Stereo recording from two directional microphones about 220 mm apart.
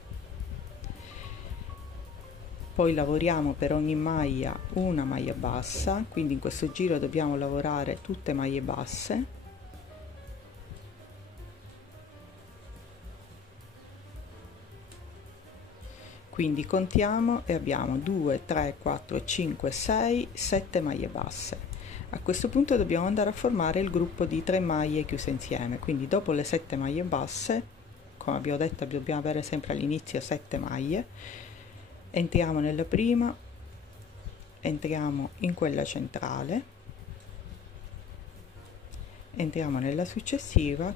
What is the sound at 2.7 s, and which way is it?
Speech, 30° left (ahead or behind).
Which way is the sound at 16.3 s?
35° left (ahead or behind).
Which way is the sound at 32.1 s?
35° left (ahead or behind).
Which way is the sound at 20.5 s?
30° left (ahead or behind).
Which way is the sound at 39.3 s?
35° left (ahead or behind).